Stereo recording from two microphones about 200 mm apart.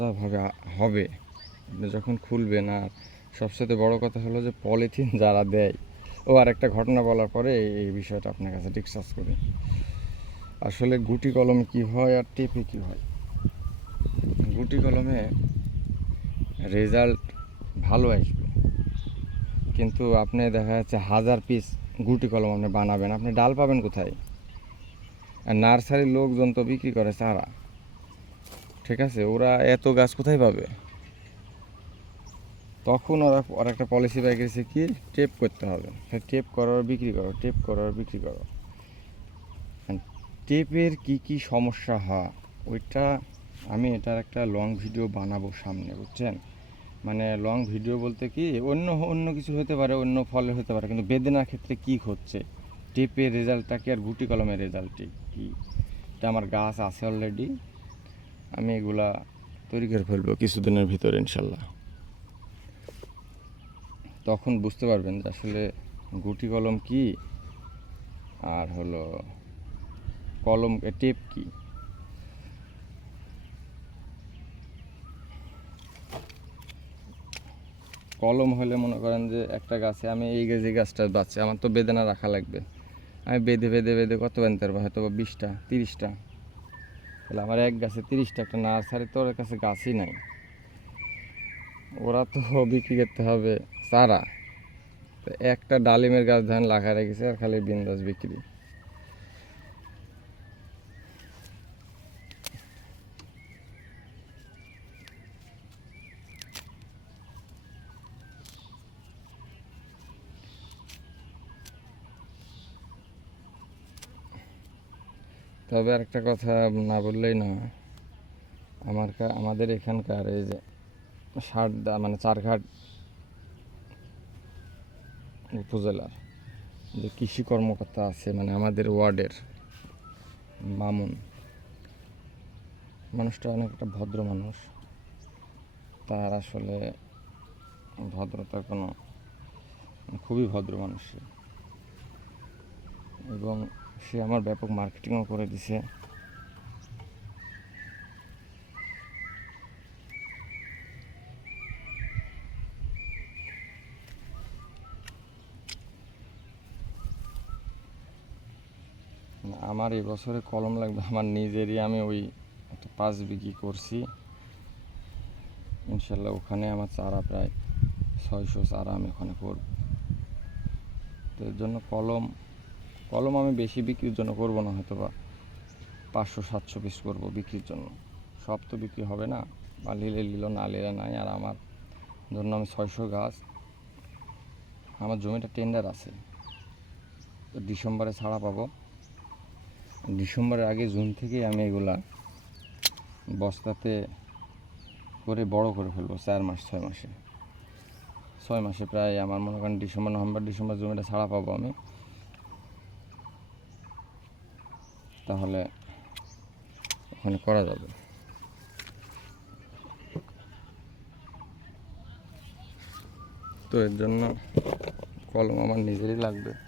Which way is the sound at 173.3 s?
35° right (ahead or behind).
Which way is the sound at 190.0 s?
45° right (ahead or behind).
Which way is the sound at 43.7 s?
40° right (ahead or behind).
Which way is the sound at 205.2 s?
35° right (ahead or behind).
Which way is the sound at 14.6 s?
60° right (ahead or behind).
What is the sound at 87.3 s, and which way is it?
Speech, 35° right (ahead or behind).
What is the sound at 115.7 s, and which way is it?
Speech, 45° right (ahead or behind).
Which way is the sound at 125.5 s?
35° right (ahead or behind).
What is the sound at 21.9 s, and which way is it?
Speech, 40° right (ahead or behind).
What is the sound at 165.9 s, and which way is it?
Speech, 30° right (ahead or behind).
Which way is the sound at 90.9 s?
40° right (ahead or behind).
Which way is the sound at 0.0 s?
45° right (ahead or behind).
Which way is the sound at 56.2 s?
35° right (ahead or behind).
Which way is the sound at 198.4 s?
30° right (ahead or behind).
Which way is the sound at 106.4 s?
5° right (ahead or behind).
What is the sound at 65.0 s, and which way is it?
Speech, 45° right (ahead or behind).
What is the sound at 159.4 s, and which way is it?
Speech, 30° right (ahead or behind).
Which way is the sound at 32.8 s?
40° right (ahead or behind).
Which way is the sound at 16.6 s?
55° right (ahead or behind).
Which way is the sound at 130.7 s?
35° right (ahead or behind).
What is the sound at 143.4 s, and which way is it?
Speech, 35° right (ahead or behind).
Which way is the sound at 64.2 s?
45° right (ahead or behind).